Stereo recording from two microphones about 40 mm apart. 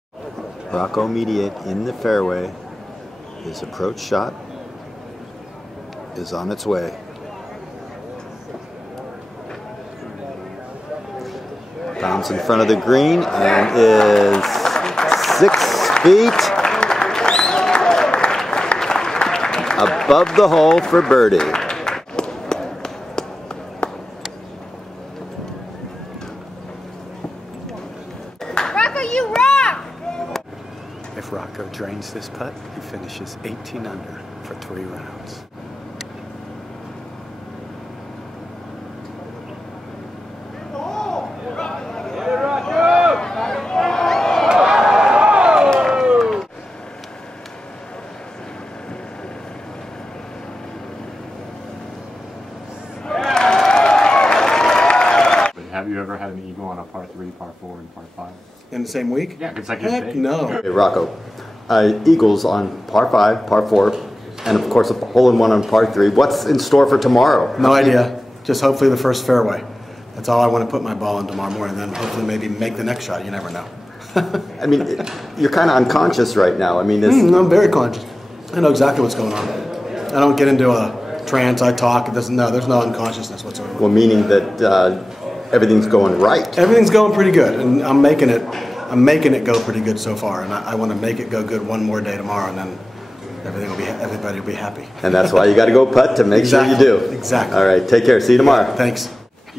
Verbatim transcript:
Rocco Mediate in the fairway. His approach shot is on its way. Bounce in front of the green and is six feet above the hole for birdie. Rocco, you rock! If Rocco drains this putt, he finishes eighteen under for three rounds. Have you ever had an eagle on a par three, par four, and par five? In the same week? Yeah, consecutive Heck days. No. Hey, Rocco, uh, eagles on par five, par four, and of course a hole-in-one on par three. What's in store for tomorrow? No idea. Just hopefully the first fairway. That's all I want to put my ball in tomorrow morning, and then hopefully maybe make the next shot. You never know. I mean, it, you're kind of unconscious right now. I mean, mm, I'm very conscious. I know exactly what's going on. I don't get into a trance. I talk. It doesn't. No, there's no unconsciousness whatsoever. Well, meaning that uh, everything's going right. Everything's going pretty good, and I'm making it. I'm making it go pretty good so far, and I, I want to make it go good one more day tomorrow, and then everything will be. Everybody will be happy. And that's why you got to go putt to make exactly. sure you do. Exactly. All right. Take care. See you tomorrow. Yeah, thanks.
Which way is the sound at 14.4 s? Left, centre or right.
Centre.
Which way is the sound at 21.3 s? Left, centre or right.
Centre.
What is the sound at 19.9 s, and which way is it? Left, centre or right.
Speech, centre.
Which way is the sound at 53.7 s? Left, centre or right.
Left.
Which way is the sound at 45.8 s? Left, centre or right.
Centre.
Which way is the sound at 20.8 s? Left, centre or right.
Centre.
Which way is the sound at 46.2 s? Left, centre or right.
Centre.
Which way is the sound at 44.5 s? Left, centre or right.
Centre.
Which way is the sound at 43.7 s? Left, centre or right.
Centre.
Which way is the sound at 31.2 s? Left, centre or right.
Centre.